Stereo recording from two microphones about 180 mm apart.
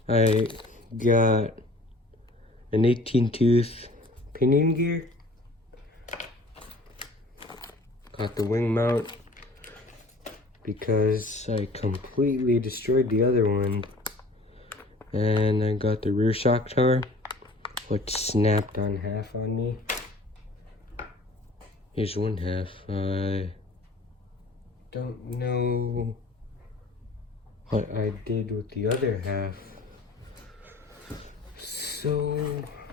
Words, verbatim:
I got an eighteen tooth pinion gear. Got the wing mount because I completely destroyed the other one. And I got the rear shock tower, which snapped on half on me. Here's one half. I don't know what I did with the other half. So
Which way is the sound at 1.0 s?
50° right (ahead or behind).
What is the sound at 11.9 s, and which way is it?
Speech, 50° right (ahead or behind).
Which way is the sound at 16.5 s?
35° left (ahead or behind).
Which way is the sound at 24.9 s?
65° left (ahead or behind).